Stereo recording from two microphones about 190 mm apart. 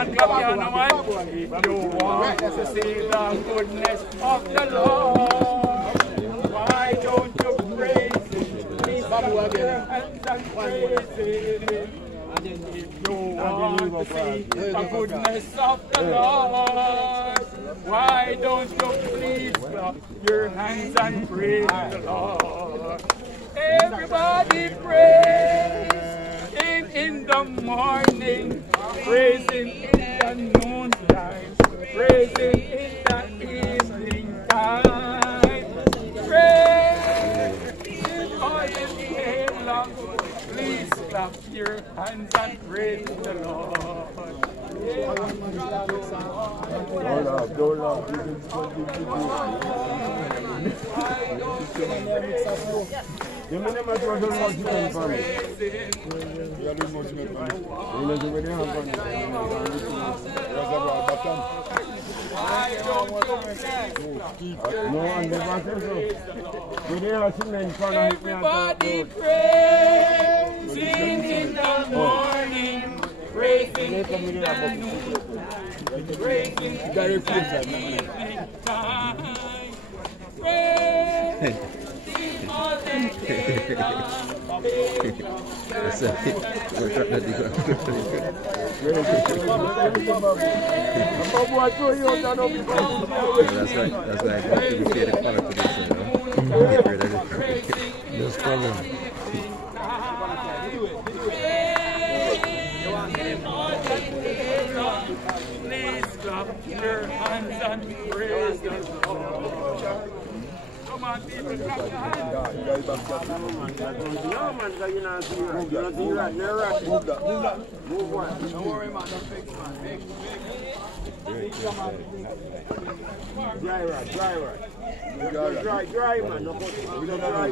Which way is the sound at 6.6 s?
15° right (ahead or behind).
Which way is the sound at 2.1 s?
15° right (ahead or behind).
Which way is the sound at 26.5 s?
5° right (ahead or behind).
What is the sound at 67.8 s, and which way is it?
Female singing, 25° left (ahead or behind).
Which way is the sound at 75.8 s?
30° left (ahead or behind).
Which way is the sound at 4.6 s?
15° right (ahead or behind).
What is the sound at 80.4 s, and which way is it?
Female singing, 30° left (ahead or behind).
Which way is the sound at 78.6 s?
30° left (ahead or behind).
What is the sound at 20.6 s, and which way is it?
Speech, 15° right (ahead or behind).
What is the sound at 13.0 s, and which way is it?
Speech, 20° right (ahead or behind).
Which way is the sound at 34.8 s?
5° left (ahead or behind).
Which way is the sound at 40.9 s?
5° left (ahead or behind).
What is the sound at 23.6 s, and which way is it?
Speech, 10° right (ahead or behind).